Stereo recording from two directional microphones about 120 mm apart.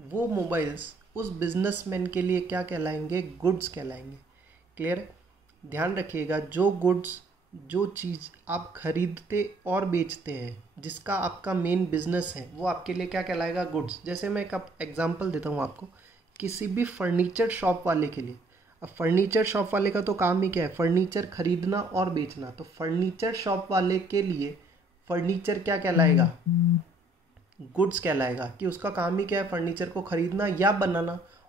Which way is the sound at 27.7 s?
15° right (ahead or behind).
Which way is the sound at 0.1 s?
15° right (ahead or behind).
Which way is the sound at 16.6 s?
15° right (ahead or behind).